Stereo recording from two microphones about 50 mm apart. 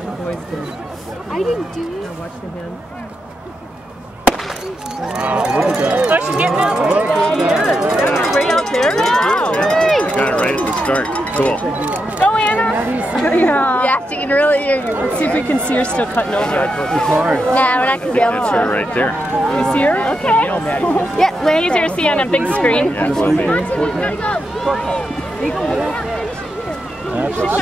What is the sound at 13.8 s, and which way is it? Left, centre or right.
A woman's voice, left.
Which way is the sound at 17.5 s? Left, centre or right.
Left.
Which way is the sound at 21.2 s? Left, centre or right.
Centre.